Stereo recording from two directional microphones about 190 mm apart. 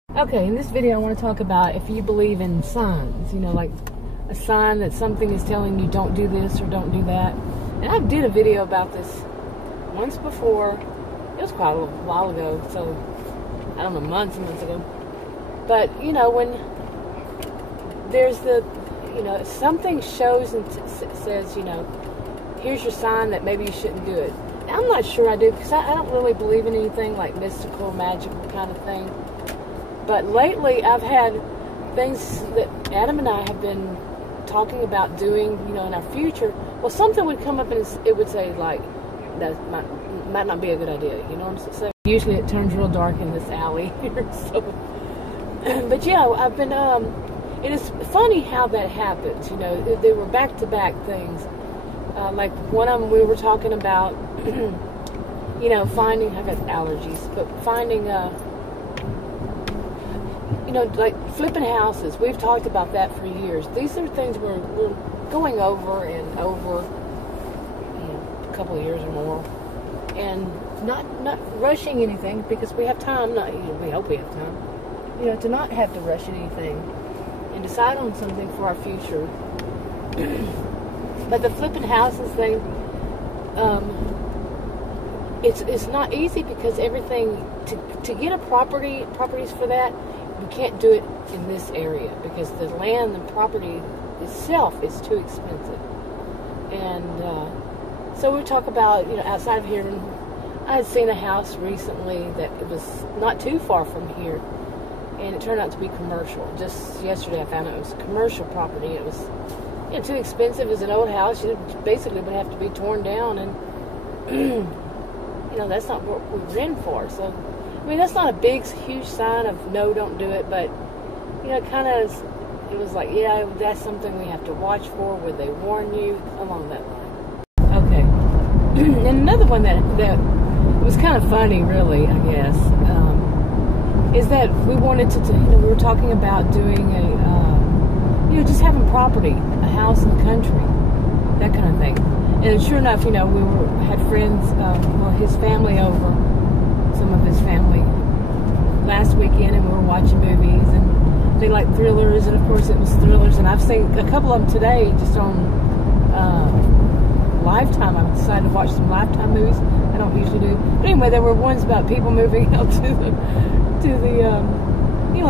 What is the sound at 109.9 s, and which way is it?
Speech, 35° right (ahead or behind).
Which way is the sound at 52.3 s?
25° right (ahead or behind).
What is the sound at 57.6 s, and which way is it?
Speech, 30° right (ahead or behind).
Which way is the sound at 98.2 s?
30° right (ahead or behind).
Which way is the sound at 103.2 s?
30° right (ahead or behind).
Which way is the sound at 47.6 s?
30° right (ahead or behind).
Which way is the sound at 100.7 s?
30° right (ahead or behind).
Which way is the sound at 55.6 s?
30° right (ahead or behind).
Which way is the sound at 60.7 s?
30° right (ahead or behind).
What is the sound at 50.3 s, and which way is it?
Speech, 25° right (ahead or behind).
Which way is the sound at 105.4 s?
25° right (ahead or behind).